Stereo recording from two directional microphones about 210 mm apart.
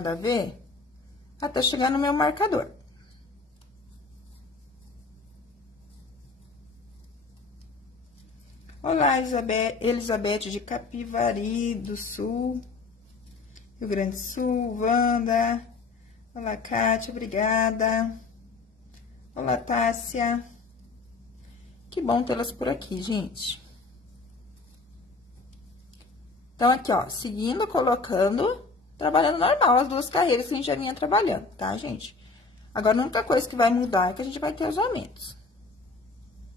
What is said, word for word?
a ver até chegar no meu marcador. Olá, Elizabeth, Elizabeth de Capivari do Sul, Rio Grande do Sul, Wanda. Olá, Kátia, obrigada. Olá, Tássia. Que bom tê-las por aqui, gente. Então, aqui, ó, seguindo, colocando, trabalhando normal, as duas carreiras que a gente já vinha trabalhando, tá, gente? Agora, a única coisa que vai mudar é que a gente vai ter os aumentos.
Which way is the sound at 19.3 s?
35° left (ahead or behind).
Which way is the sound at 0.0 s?
20° left (ahead or behind).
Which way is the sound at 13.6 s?
40° left (ahead or behind).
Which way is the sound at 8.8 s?
35° left (ahead or behind).